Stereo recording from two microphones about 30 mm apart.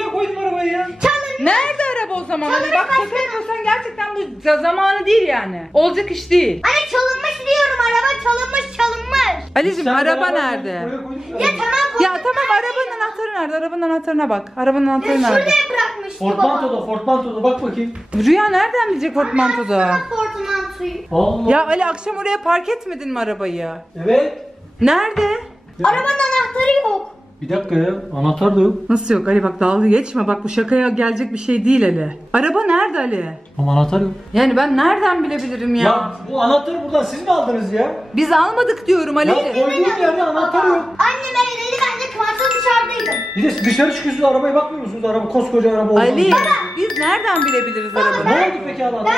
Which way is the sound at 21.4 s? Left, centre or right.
Right.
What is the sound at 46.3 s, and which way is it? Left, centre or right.
A child's voice, centre.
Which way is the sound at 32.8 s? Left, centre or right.
Right.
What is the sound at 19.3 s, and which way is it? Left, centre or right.
A man's voice, right.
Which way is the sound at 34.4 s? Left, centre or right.
Centre.